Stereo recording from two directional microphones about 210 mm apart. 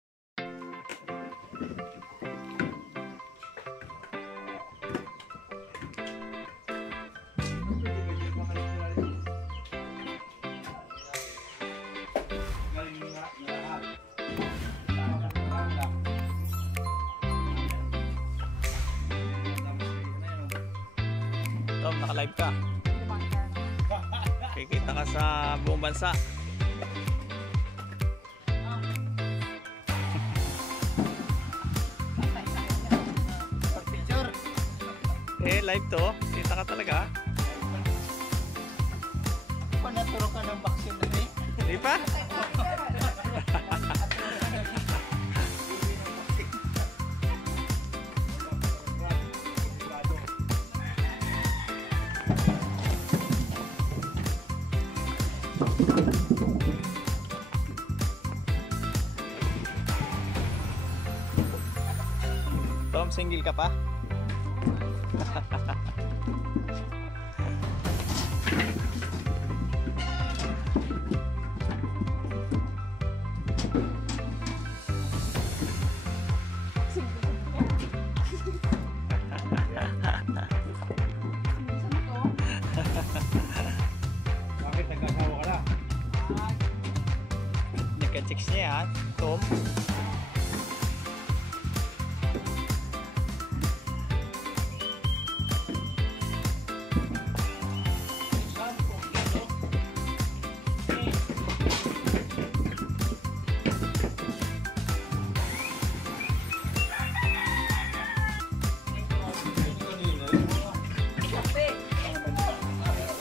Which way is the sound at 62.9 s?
15° left (ahead or behind).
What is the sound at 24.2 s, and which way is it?
Music, 5° left (ahead or behind).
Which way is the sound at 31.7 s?
Centre (ahead or behind).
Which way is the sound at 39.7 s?
Centre (ahead or behind).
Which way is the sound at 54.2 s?
Centre (ahead or behind).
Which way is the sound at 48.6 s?
Centre (ahead or behind).